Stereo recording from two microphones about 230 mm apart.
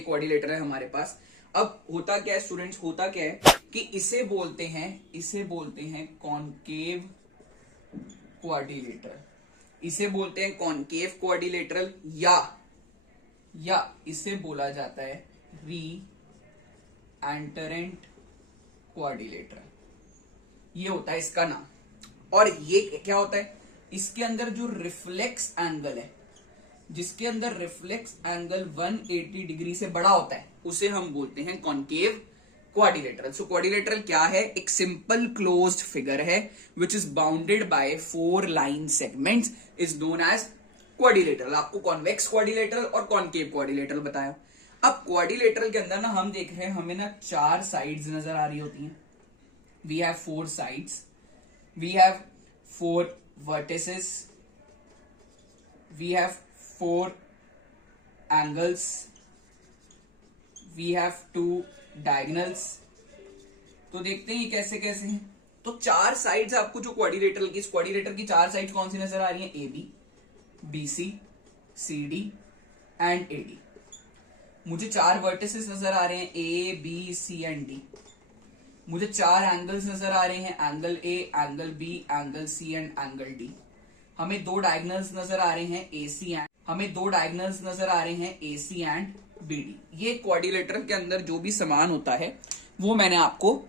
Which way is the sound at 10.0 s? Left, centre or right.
Right.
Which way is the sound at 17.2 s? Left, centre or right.
Right.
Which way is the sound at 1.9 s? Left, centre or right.
Right.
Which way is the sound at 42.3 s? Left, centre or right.
Right.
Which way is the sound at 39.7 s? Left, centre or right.
Right.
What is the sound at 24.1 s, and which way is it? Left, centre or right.
Speech, right.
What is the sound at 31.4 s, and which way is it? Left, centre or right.
Speech, right.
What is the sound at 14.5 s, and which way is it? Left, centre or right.
Speech, right.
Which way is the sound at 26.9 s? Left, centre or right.
Right.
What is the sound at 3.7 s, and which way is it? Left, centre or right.
A woman's voice, right.